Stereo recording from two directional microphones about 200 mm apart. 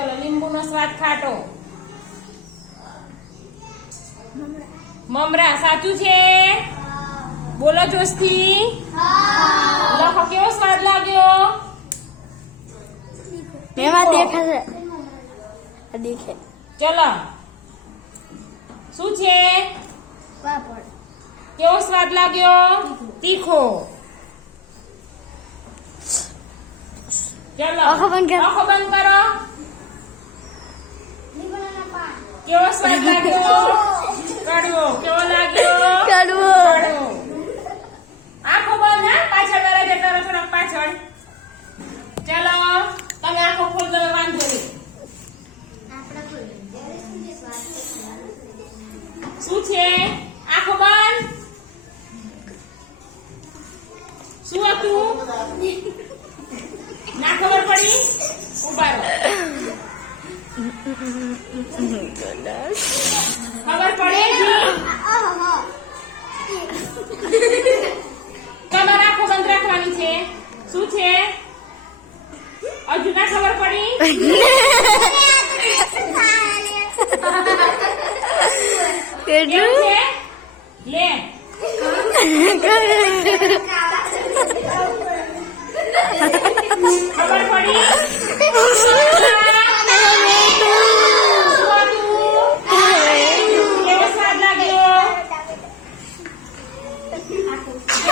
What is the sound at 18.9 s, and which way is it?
A woman's voice, 20° right (ahead or behind).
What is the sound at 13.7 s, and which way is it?
A woman's voice, 5° left (ahead or behind).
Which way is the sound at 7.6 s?
15° right (ahead or behind).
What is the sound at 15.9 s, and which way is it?
A woman's voice, centre (ahead or behind).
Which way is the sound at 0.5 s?
15° right (ahead or behind).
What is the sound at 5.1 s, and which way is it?
A woman's voice, 25° right (ahead or behind).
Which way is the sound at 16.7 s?
25° right (ahead or behind).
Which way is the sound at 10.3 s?
20° right (ahead or behind).